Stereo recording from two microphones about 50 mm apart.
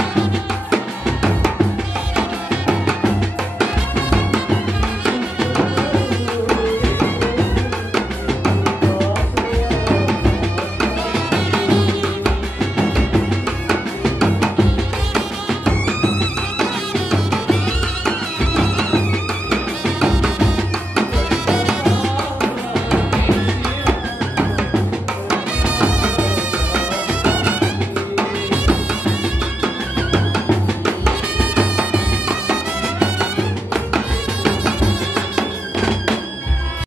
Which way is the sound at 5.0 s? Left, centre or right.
Centre.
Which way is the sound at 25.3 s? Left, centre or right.
Right.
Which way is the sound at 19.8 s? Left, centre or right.
Centre.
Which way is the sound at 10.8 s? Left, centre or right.
Centre.